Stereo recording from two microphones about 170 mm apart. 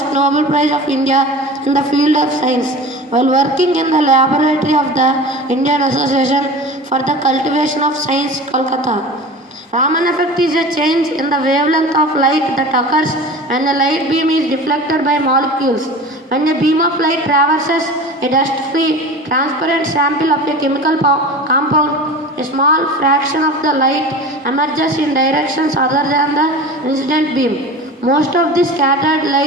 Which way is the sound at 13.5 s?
50° right (ahead or behind).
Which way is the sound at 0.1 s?
45° right (ahead or behind).